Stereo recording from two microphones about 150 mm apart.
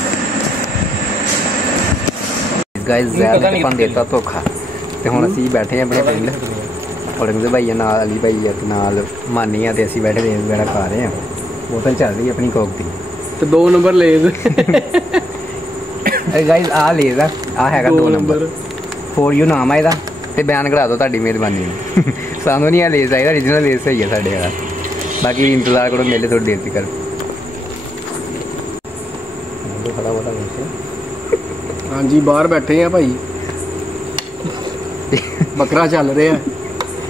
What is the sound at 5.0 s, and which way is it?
Speech, 10° left (ahead or behind).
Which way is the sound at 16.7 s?
Centre (ahead or behind).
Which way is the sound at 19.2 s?
10° left (ahead or behind).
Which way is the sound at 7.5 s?
15° left (ahead or behind).